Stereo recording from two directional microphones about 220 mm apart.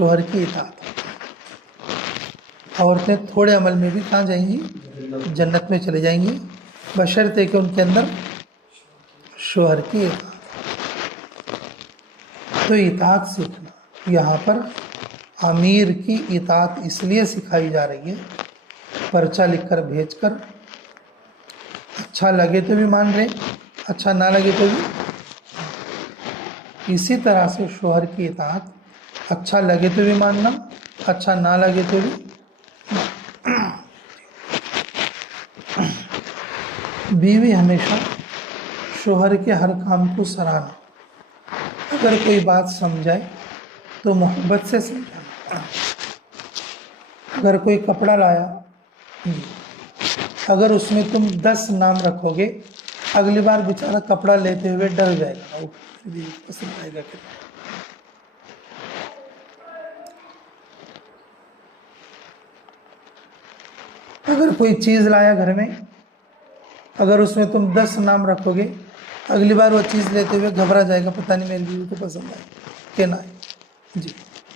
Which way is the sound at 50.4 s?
45° right (ahead or behind).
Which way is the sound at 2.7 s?
40° right (ahead or behind).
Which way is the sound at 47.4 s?
45° right (ahead or behind).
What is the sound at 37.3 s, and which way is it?
A man's voice, 40° right (ahead or behind).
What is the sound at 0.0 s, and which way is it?
Speech, 45° right (ahead or behind).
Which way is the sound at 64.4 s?
45° right (ahead or behind).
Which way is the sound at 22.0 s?
45° right (ahead or behind).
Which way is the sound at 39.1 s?
45° right (ahead or behind).